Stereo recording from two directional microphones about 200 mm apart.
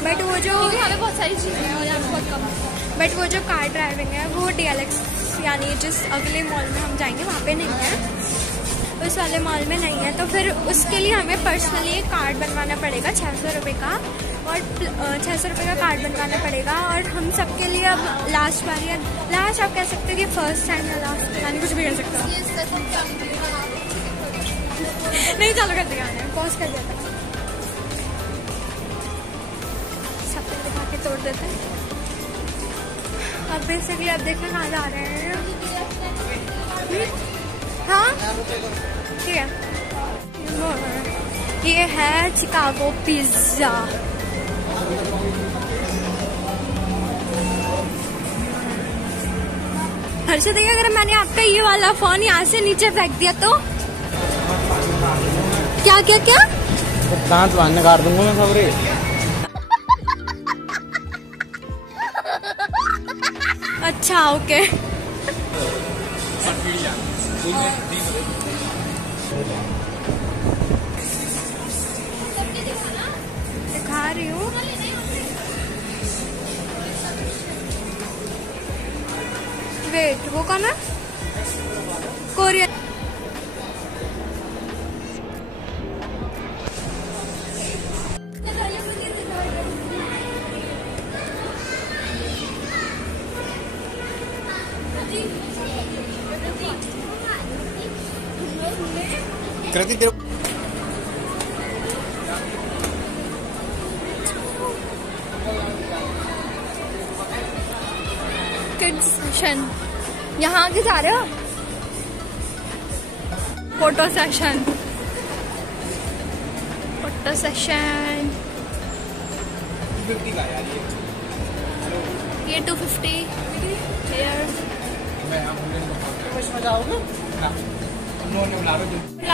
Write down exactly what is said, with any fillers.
But वो जो हमें बहुत सारी चीज़ें हैं और यहाँ पे बहुत कम है। बट वो जो कार ड्राइविंग है वो डी एल एक्स यानी जिस अगले मॉल में हम जाएंगे वहाँ पे नहीं है, उस वाले मॉल में नहीं है। तो फिर उसके लिए हमें पर्सनली एक कार्ड बनवाना पड़ेगा छः सौ रुपये का, और छः सौ रुपये का कार्ड बनवाना पड़ेगा। और हम सबके लिए अब लास्ट बार या लास्ट आप कह सकते हो कि फर्स्ट टाइम या लास्ट यानी कुछ भी कर सकते हो। नहीं चालू कर दिया मैंने, पॉज कर दिया था। सब कुछ दिखा के तोड़ देते हैं। अब बेसिकली अब देखना कहाँ जा रहे हैं। हाँ ठीक है, ये है चिकागो पिज्ज़ा। हर्षद देखिए, अगर मैंने आपका ये वाला फोन यहाँ से नीचे फेंक दिया तो क्या क्या क्या दांत बांधने काट दूंगा मैं खबरे। अच्छा ओके। दिखा रही हूँ। वेट, वो कौन है? कोरियन। कृति तेरे किड्स सेशन यहाँ आगे जा रहे हो? फोटो सेशन, फोटो सेशन ये टू फिफ्टी हेयर।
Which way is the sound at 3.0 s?
5° right (ahead or behind).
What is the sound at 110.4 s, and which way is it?
A woman's voice, 5° right (ahead or behind).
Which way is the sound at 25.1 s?
Centre (ahead or behind).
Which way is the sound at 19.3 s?
Centre (ahead or behind).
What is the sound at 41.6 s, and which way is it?
Speech, centre (ahead or behind).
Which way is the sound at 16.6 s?
10° right (ahead or behind).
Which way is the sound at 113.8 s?
10° right (ahead or behind).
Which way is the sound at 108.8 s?
10° left (ahead or behind).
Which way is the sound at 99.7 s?
40° right (ahead or behind).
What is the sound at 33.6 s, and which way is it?
Speech, 10° right (ahead or behind).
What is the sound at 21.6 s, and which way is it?
Music, centre (ahead or behind).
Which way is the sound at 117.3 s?
Centre (ahead or behind).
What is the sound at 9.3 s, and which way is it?
A woman's voice, centre (ahead or behind).